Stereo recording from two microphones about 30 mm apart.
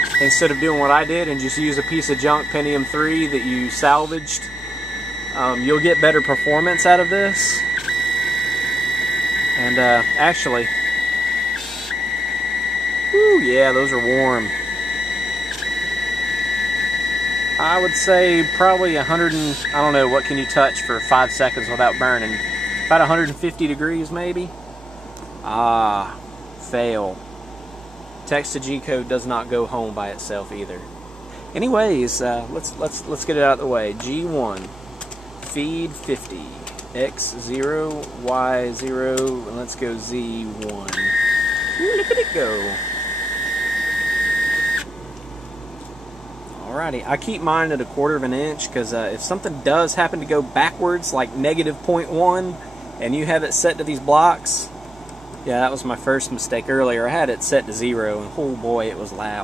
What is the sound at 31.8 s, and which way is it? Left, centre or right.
Speech, right.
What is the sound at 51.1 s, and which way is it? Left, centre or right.
Speech, right.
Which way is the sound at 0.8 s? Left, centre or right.
Centre.